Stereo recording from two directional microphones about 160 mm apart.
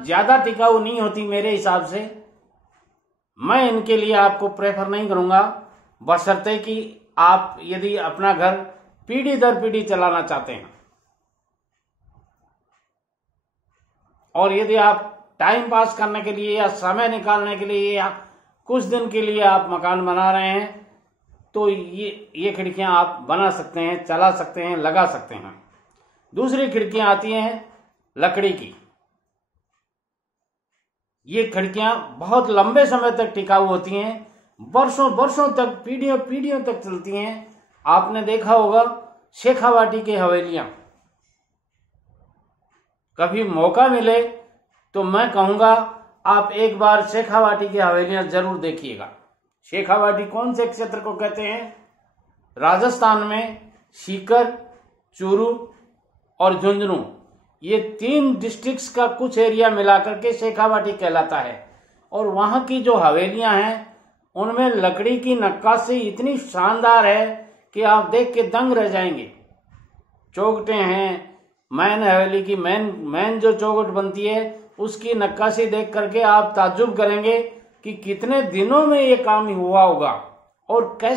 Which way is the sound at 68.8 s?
Centre (ahead or behind).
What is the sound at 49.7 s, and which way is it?
A man's voice, 15° left (ahead or behind).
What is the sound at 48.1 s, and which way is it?
Speech, 5° right (ahead or behind).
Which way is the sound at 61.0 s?
Centre (ahead or behind).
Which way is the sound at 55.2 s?
Centre (ahead or behind).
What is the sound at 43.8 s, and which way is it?
Speech, 30° left (ahead or behind).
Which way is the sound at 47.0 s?
20° left (ahead or behind).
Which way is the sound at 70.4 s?
Centre (ahead or behind).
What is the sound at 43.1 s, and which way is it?
A man's voice, 5° left (ahead or behind).